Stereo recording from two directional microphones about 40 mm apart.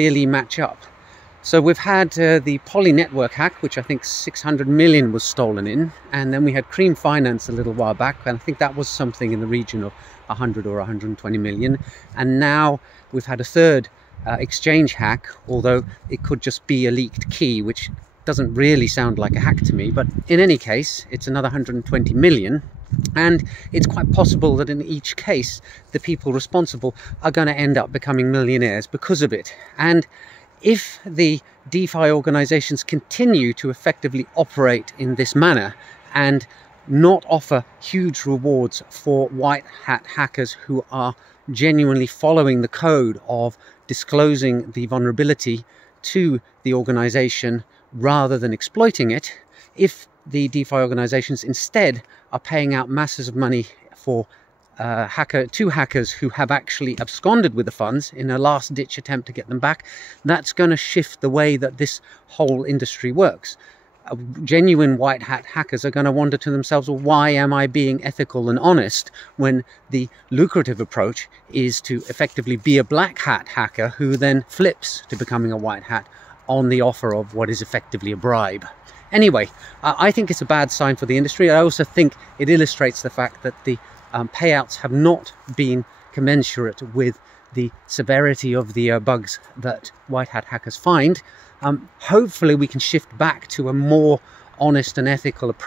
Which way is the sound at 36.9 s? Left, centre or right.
Left.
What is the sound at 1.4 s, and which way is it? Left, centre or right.
Speech, left.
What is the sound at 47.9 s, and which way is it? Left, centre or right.
Speech, left.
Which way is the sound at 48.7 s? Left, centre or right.
Left.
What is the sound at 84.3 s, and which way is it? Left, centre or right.
Speech, left.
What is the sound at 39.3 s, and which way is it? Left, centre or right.
Speech, left.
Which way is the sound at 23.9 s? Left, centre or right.
Left.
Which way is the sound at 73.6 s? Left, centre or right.
Left.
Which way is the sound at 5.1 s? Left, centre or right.
Left.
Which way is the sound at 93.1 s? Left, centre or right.
Left.